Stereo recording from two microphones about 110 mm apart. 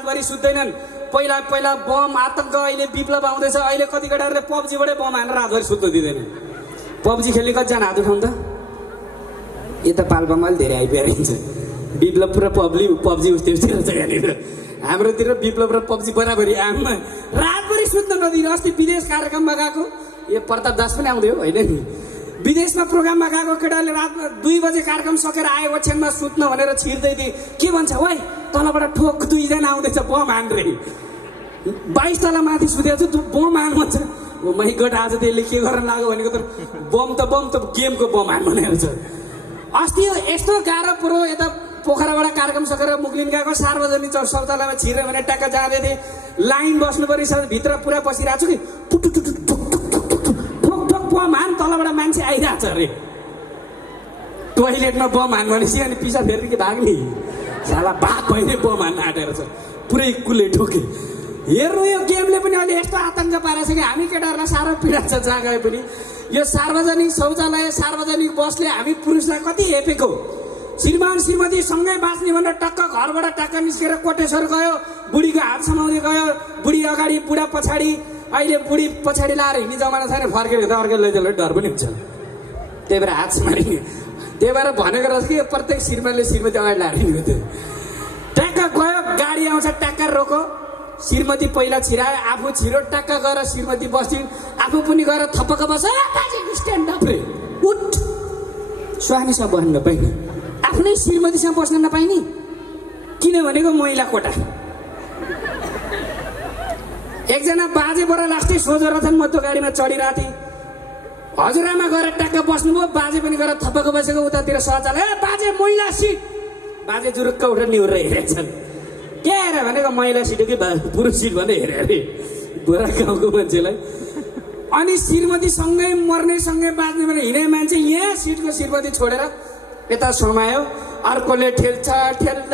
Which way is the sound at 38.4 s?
25° right (ahead or behind).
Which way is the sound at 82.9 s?
30° right (ahead or behind).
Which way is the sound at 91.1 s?
30° right (ahead or behind).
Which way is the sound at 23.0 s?
30° right (ahead or behind).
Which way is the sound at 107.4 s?
30° right (ahead or behind).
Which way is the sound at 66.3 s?
25° right (ahead or behind).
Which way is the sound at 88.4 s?
30° right (ahead or behind).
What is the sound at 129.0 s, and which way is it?
A man's voice, 35° right (ahead or behind).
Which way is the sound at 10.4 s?
35° right (ahead or behind).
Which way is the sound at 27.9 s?
40° right (ahead or behind).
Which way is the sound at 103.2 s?
30° right (ahead or behind).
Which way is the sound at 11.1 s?
25° right (ahead or behind).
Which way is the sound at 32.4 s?
30° right (ahead or behind).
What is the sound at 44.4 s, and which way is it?
A man's voice, 30° right (ahead or behind).